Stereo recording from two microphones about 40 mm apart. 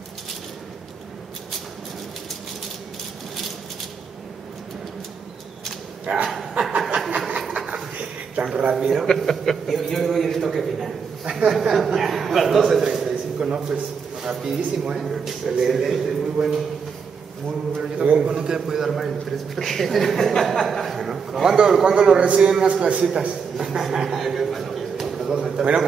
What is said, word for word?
Tan rápido. Yo, yo doy el toque final. Las doce treinta y cinco, no, pues rapidísimo, ¿eh? Excelente, muy bueno. Muy, muy bueno. Yo tampoco nunca he podido armar el tres. ¿Cuándo, ¿Cuándo lo reciben unas clasitas? Bueno,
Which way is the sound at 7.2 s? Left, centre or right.
Right.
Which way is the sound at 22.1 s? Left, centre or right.
Right.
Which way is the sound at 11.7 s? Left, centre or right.
Centre.